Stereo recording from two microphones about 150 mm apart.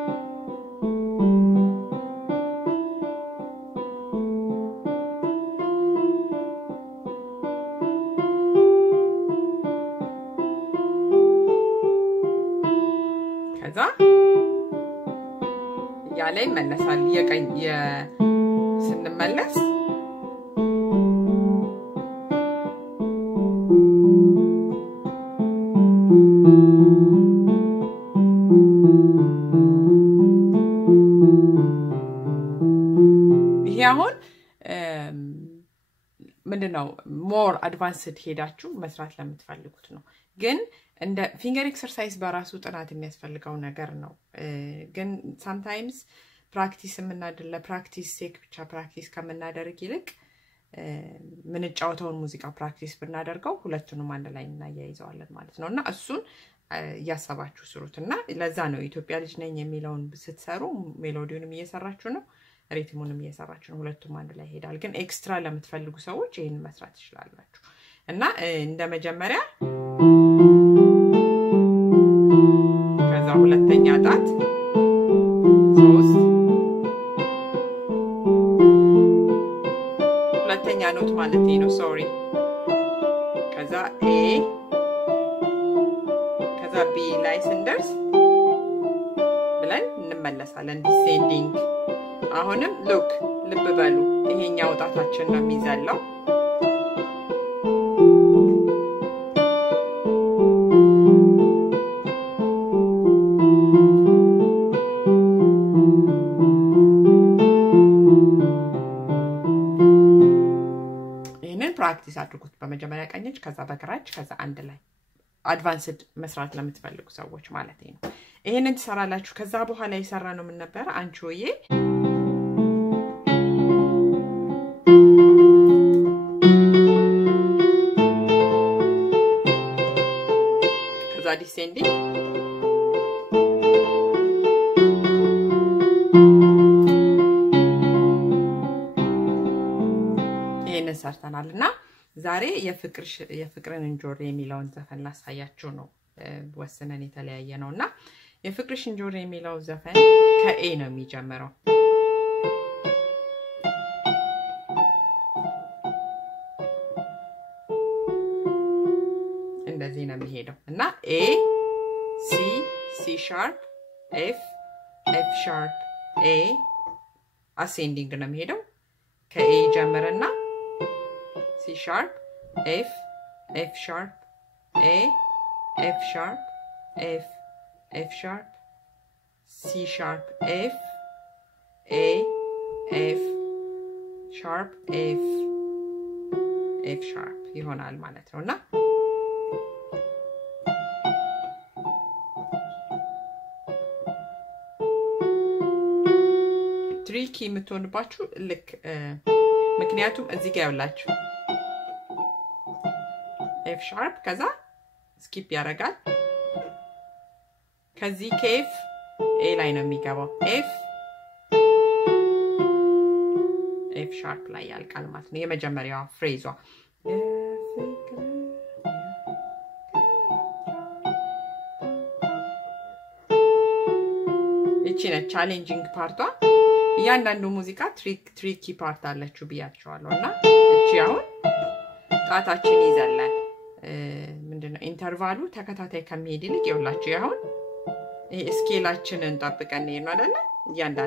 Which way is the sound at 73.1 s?
5° right (ahead or behind).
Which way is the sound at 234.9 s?
Centre (ahead or behind).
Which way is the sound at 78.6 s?
50° right (ahead or behind).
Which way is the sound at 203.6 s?
Centre (ahead or behind).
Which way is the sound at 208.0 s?
Centre (ahead or behind).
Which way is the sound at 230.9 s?
5° left (ahead or behind).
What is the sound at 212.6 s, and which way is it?
Music, 50° right (ahead or behind).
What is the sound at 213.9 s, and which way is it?
Speech, 5° right (ahead or behind).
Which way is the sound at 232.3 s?
Centre (ahead or behind).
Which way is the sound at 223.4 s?
35° left (ahead or behind).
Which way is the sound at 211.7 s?
35° left (ahead or behind).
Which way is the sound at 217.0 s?
5° left (ahead or behind).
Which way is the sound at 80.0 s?
20° left (ahead or behind).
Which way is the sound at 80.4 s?
Centre (ahead or behind).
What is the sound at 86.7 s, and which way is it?
Music, centre (ahead or behind).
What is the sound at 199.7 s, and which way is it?
Speech, centre (ahead or behind).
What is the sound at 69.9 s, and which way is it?
Electric piano, 50° right (ahead or behind).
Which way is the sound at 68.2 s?
5° right (ahead or behind).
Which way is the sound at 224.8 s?
5° right (ahead or behind).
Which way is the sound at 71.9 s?
50° right (ahead or behind).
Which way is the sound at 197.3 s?
Centre (ahead or behind).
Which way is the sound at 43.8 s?
5° right (ahead or behind).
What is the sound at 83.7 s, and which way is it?
Music, centre (ahead or behind).